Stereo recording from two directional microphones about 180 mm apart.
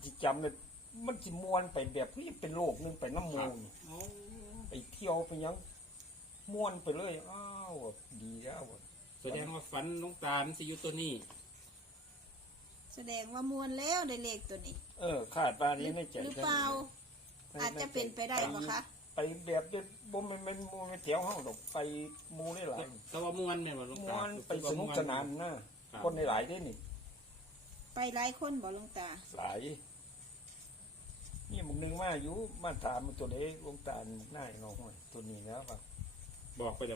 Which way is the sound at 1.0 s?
30° left (ahead or behind).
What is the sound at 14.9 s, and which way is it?
Speech, 30° left (ahead or behind).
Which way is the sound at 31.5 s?
30° left (ahead or behind).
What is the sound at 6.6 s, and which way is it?
Speech, 30° left (ahead or behind).